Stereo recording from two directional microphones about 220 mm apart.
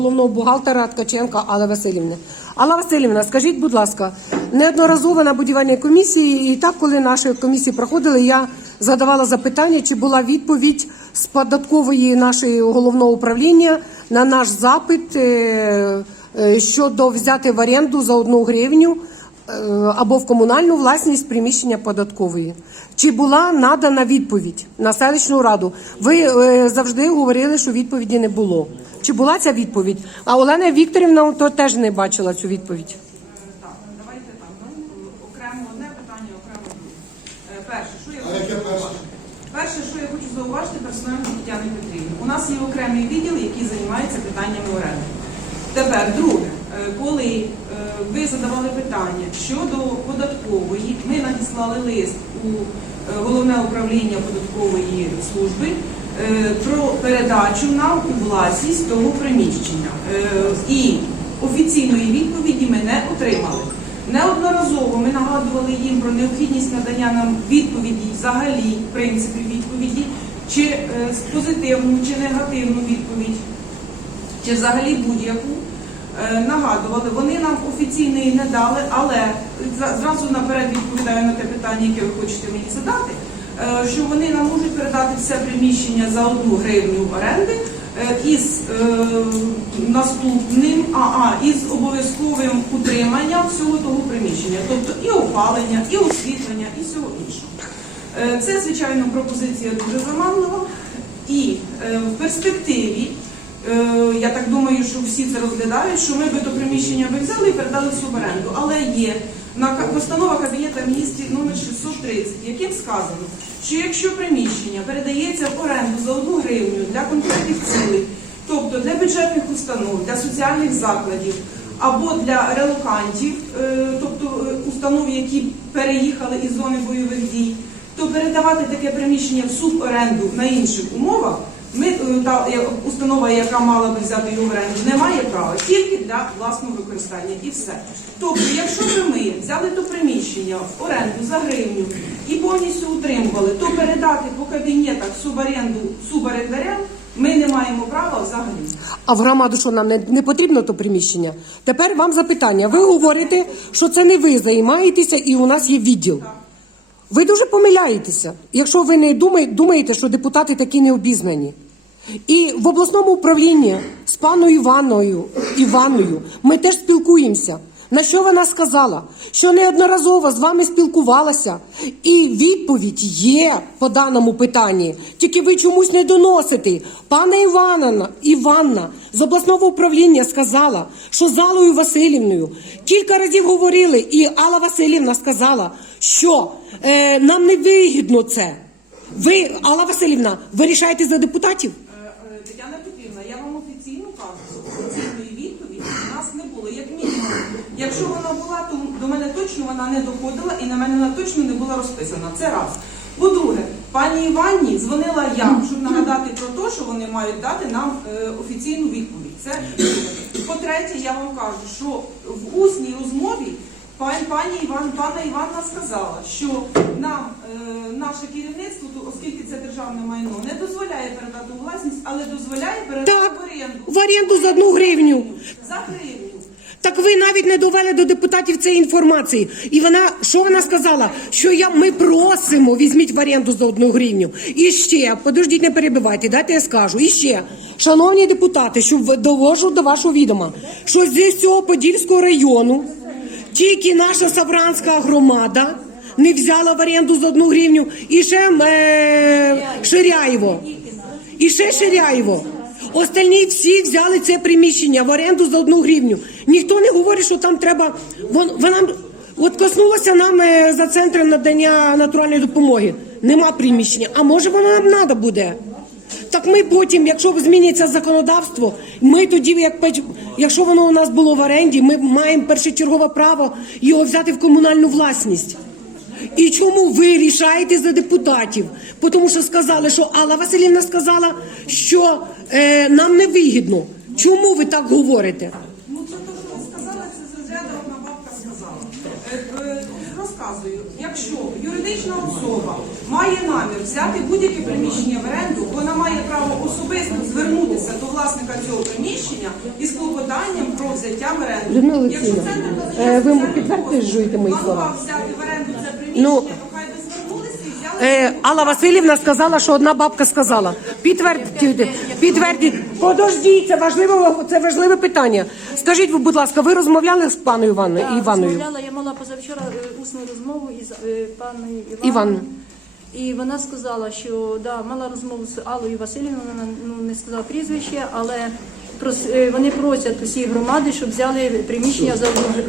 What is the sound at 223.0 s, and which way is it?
A man's voice, 30° left (ahead or behind).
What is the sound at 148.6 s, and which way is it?
A woman's voice, 15° left (ahead or behind).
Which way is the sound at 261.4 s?
35° left (ahead or behind).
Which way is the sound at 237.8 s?
20° left (ahead or behind).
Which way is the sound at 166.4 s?
20° left (ahead or behind).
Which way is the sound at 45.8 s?
Centre (ahead or behind).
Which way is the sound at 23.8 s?
15° left (ahead or behind).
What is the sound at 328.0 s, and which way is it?
A woman's voice, 5° left (ahead or behind).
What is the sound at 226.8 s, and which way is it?
A man's voice, 35° left (ahead or behind).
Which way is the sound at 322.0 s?
5° left (ahead or behind).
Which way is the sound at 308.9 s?
Centre (ahead or behind).